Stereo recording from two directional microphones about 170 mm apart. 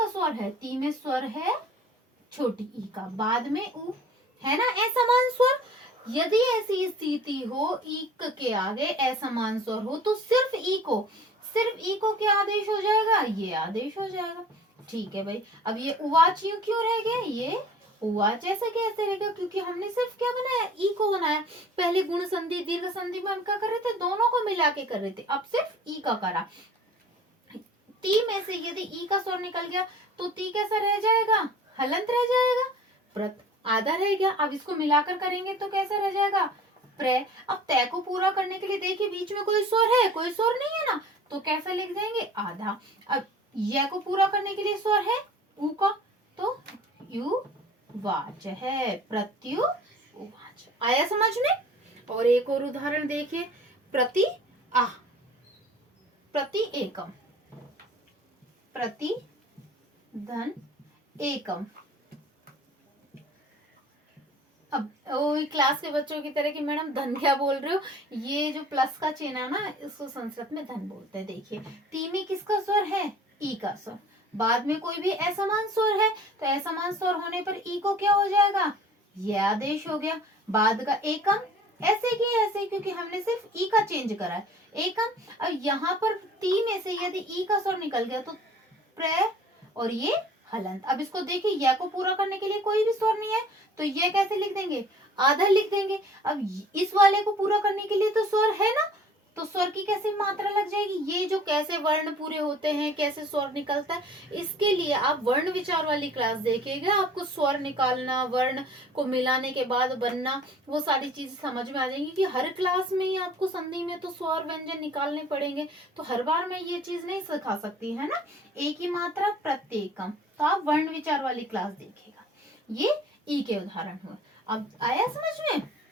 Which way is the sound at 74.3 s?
15° right (ahead or behind).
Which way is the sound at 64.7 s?
20° right (ahead or behind).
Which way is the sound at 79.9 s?
15° right (ahead or behind).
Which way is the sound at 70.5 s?
25° right (ahead or behind).